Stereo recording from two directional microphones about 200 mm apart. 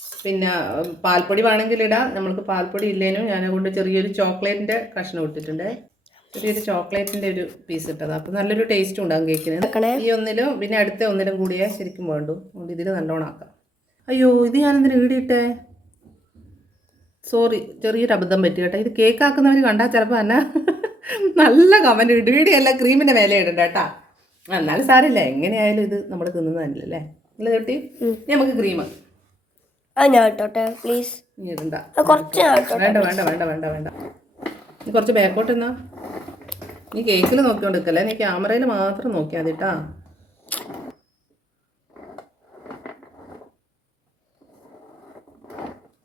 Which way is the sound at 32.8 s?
15° right (ahead or behind).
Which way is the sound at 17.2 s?
10° right (ahead or behind).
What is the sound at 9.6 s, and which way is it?
Speech, centre (ahead or behind).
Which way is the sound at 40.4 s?
10° left (ahead or behind).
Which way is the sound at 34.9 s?
25° right (ahead or behind).